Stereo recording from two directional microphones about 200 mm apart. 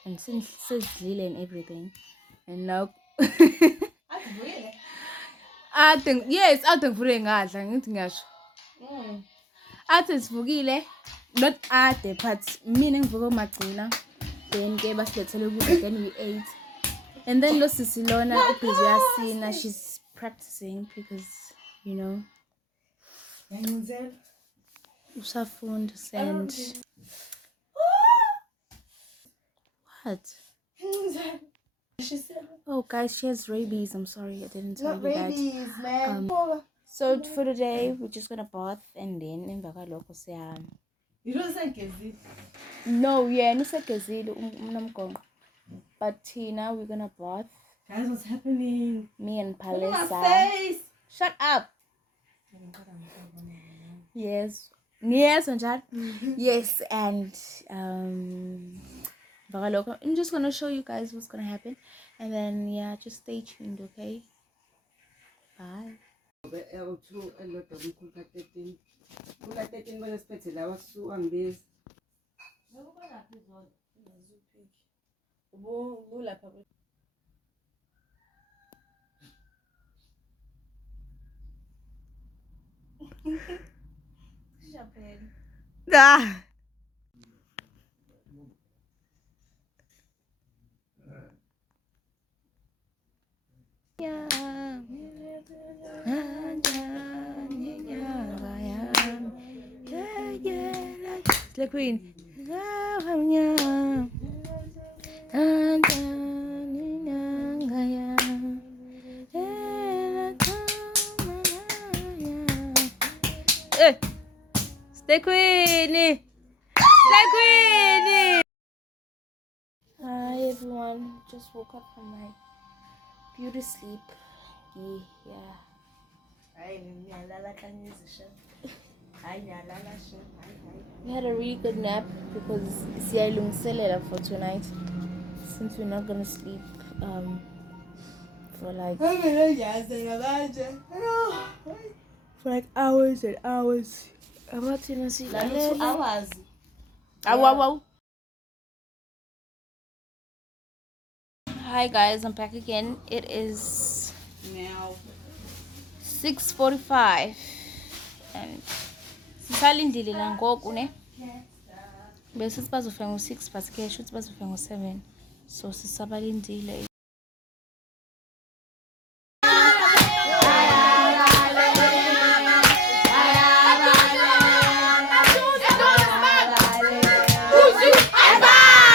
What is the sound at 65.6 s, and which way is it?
Speech, 5° left (ahead or behind).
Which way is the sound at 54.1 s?
10° right (ahead or behind).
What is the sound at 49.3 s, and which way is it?
A woman's voice, 15° right (ahead or behind).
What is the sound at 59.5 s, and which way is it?
Speech, 5° right (ahead or behind).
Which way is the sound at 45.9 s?
15° right (ahead or behind).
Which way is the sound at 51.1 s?
15° right (ahead or behind).